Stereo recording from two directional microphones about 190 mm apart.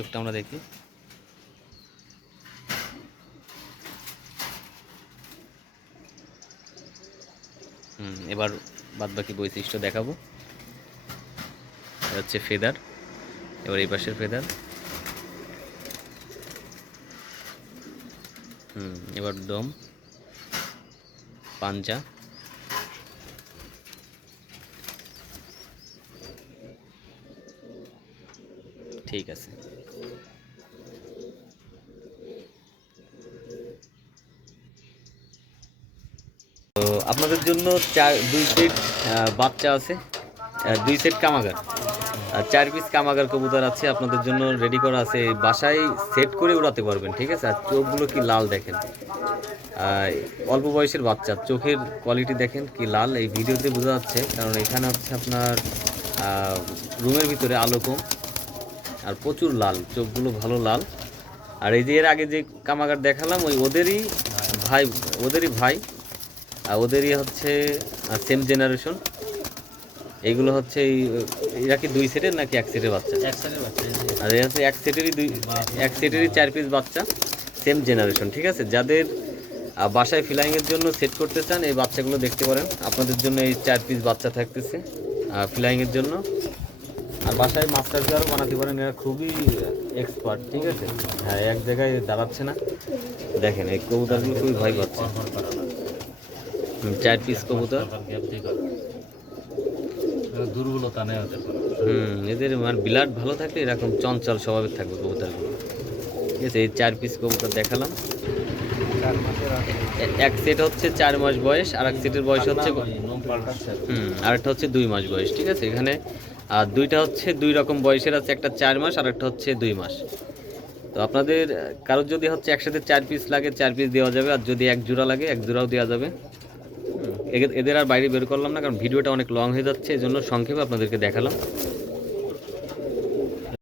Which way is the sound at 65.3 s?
5° right (ahead or behind).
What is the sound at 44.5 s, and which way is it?
Speech, 5° right (ahead or behind).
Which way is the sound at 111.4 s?
Centre (ahead or behind).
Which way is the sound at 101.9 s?
5° right (ahead or behind).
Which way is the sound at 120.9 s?
5° right (ahead or behind).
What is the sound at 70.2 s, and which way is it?
Speech, 5° right (ahead or behind).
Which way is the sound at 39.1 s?
5° right (ahead or behind).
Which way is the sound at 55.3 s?
10° right (ahead or behind).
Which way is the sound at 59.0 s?
10° right (ahead or behind).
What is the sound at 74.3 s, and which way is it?
Speech, centre (ahead or behind).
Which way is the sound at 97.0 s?
5° right (ahead or behind).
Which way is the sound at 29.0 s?
Centre (ahead or behind).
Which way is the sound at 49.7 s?
10° right (ahead or behind).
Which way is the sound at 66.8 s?
5° right (ahead or behind).